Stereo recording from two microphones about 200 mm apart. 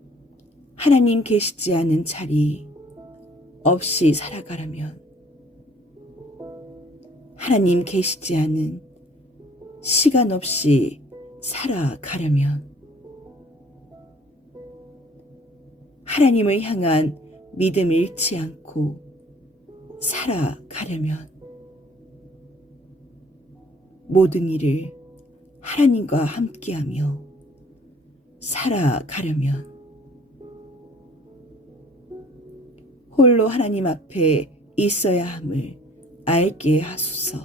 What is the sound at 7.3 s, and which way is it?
A woman's voice, 35° left (ahead or behind).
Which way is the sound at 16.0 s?
35° left (ahead or behind).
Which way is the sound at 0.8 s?
30° left (ahead or behind).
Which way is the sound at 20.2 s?
35° left (ahead or behind).